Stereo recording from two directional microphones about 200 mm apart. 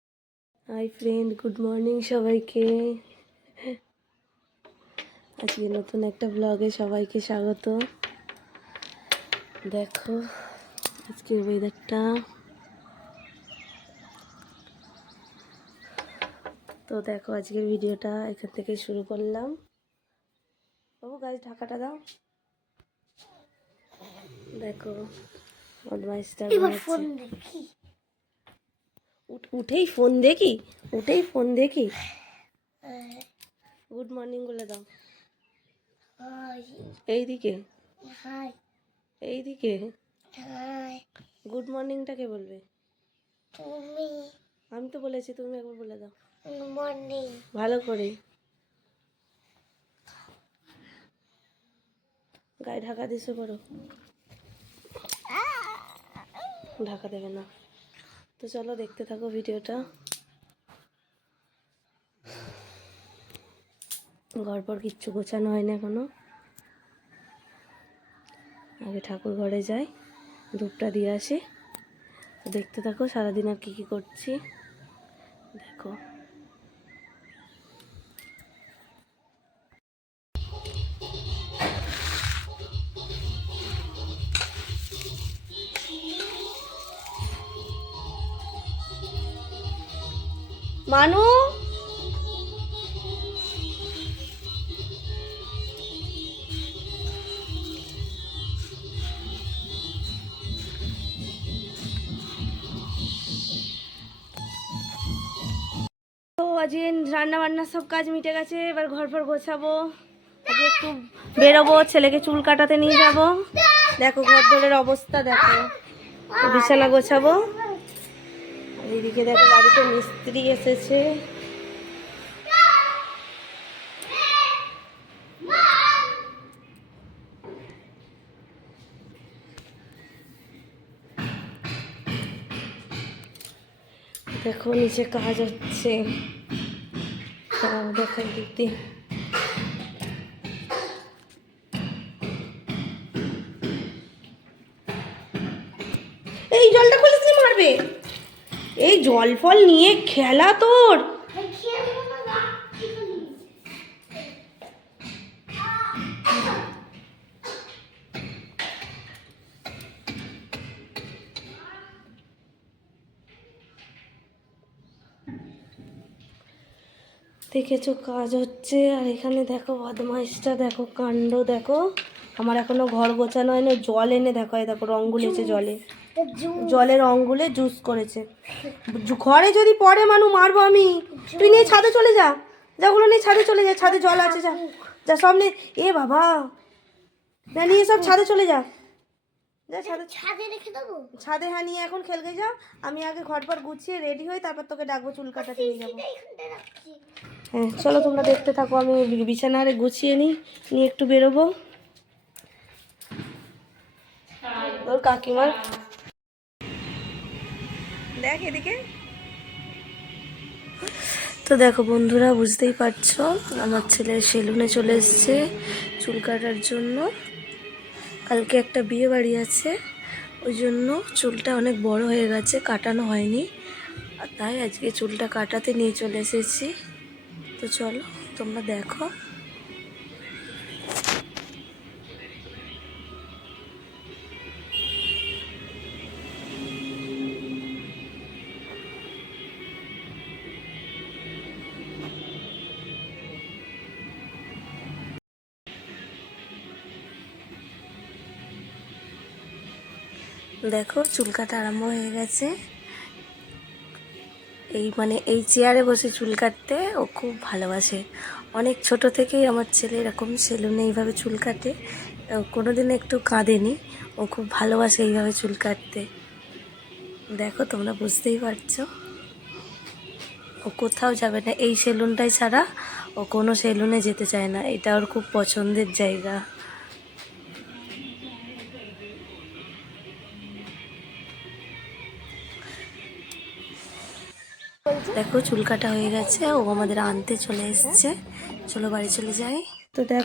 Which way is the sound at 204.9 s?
5° right (ahead or behind).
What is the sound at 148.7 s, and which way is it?
A woman's voice, 15° left (ahead or behind).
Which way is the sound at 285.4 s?
5° left (ahead or behind).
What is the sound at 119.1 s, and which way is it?
A child's voice, 10° left (ahead or behind).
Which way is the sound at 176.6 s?
15° left (ahead or behind).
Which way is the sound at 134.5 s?
20° left (ahead or behind).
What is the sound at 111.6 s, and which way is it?
A woman's voice, 10° right (ahead or behind).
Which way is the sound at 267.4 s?
10° left (ahead or behind).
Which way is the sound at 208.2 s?
5° left (ahead or behind).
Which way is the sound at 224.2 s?
5° right (ahead or behind).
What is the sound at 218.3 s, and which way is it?
Speech, 5° left (ahead or behind).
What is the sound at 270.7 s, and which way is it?
Speech, 5° left (ahead or behind).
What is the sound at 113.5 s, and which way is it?
A child's voice, 15° left (ahead or behind).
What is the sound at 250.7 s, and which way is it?
Speech, 10° left (ahead or behind).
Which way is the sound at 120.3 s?
25° left (ahead or behind).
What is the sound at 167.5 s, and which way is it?
Speech, centre (ahead or behind).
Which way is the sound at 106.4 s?
10° right (ahead or behind).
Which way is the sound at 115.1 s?
20° right (ahead or behind).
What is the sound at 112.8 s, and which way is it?
A child's voice, 5° left (ahead or behind).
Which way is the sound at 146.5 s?
25° left (ahead or behind).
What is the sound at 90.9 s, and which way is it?
Speech, centre (ahead or behind).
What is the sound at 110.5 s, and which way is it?
Music, centre (ahead or behind).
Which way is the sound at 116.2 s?
10° right (ahead or behind).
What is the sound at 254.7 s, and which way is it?
Speech, 10° left (ahead or behind).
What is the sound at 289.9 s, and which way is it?
Speech, 15° right (ahead or behind).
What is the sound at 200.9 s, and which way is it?
Speech, 35° left (ahead or behind).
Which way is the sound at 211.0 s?
10° left (ahead or behind).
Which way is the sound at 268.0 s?
10° left (ahead or behind).